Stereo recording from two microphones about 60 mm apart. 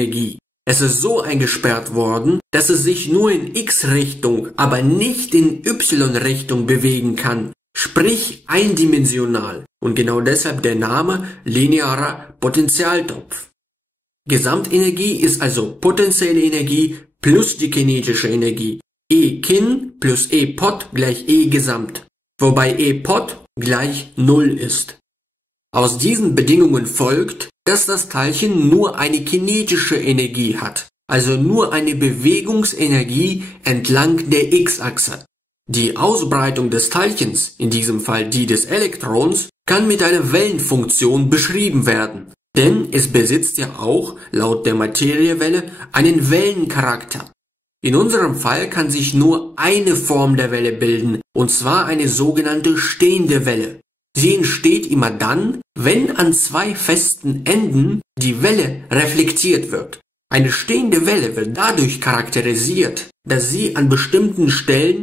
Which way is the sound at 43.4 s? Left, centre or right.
Right.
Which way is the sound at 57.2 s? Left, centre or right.
Right.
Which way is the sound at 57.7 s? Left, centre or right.
Right.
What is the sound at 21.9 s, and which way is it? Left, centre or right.
Speech, right.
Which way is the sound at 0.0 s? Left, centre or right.
Right.